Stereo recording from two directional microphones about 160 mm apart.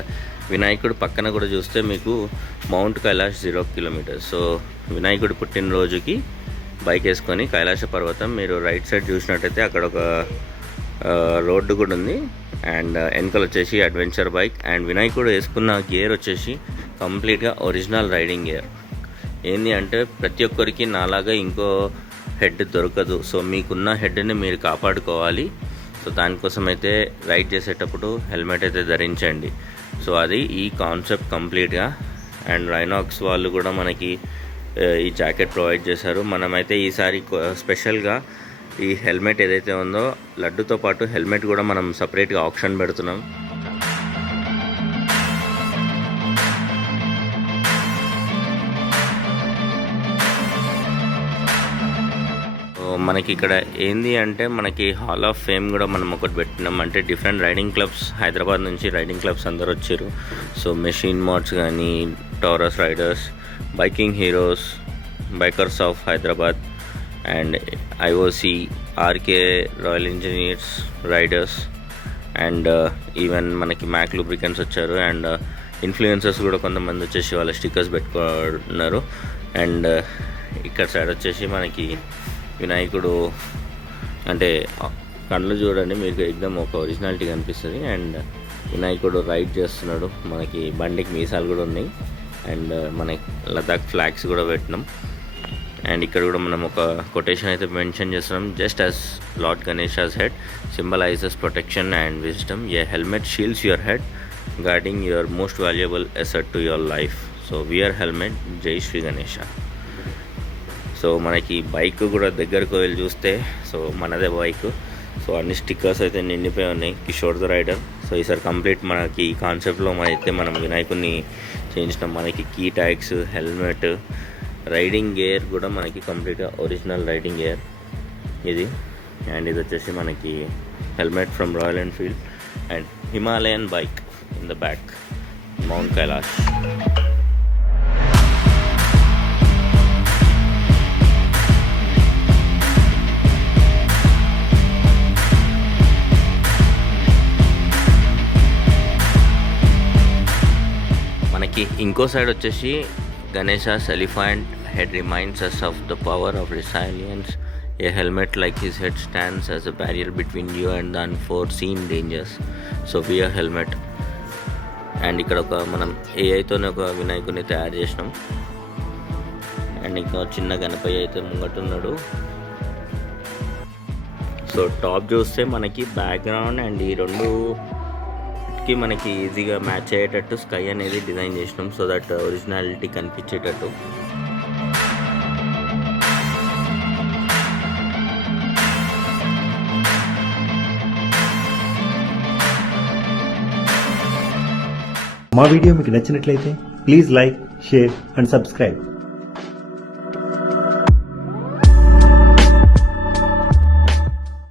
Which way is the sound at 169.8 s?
5° left (ahead or behind).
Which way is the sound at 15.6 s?
20° right (ahead or behind).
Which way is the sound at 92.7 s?
5° left (ahead or behind).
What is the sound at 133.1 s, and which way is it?
Speech, 15° left (ahead or behind).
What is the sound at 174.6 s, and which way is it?
Speech, 15° left (ahead or behind).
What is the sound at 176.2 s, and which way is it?
Speech, 35° left (ahead or behind).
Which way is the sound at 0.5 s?
Centre (ahead or behind).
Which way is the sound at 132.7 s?
Centre (ahead or behind).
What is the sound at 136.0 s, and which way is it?
Speech, centre (ahead or behind).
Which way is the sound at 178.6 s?
20° left (ahead or behind).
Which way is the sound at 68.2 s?
10° right (ahead or behind).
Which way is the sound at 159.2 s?
5° right (ahead or behind).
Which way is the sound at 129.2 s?
15° left (ahead or behind).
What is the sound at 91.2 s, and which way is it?
Speech, 5° left (ahead or behind).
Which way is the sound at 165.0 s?
Centre (ahead or behind).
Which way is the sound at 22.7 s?
Centre (ahead or behind).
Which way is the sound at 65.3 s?
Centre (ahead or behind).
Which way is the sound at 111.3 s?
5° right (ahead or behind).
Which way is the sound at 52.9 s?
Centre (ahead or behind).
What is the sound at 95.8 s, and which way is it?
Speech, 5° right (ahead or behind).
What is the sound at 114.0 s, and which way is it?
Speech, 5° left (ahead or behind).